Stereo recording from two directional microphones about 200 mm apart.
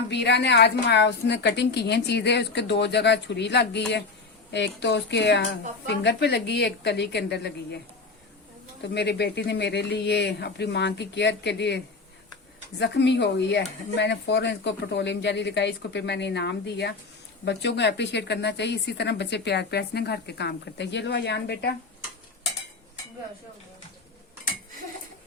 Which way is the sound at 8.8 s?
55° left (ahead or behind).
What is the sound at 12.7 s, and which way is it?
A woman's voice, 60° left (ahead or behind).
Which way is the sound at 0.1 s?
60° left (ahead or behind).